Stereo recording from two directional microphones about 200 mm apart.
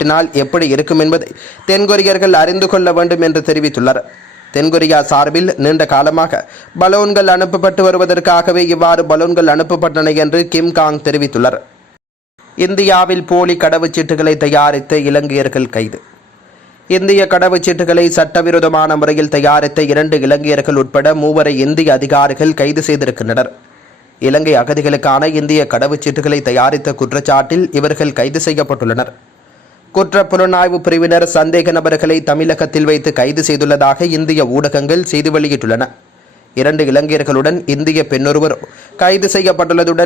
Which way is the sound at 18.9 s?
5° left (ahead or behind).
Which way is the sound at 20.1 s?
5° left (ahead or behind).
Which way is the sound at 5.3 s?
5° left (ahead or behind).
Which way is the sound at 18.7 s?
20° left (ahead or behind).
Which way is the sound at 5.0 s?
20° left (ahead or behind).